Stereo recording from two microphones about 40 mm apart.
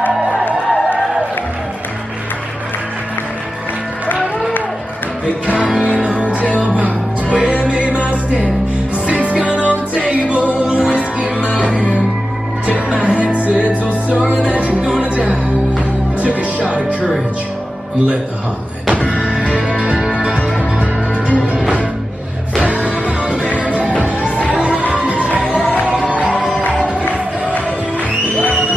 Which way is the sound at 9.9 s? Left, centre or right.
Right.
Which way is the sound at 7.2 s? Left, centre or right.
Right.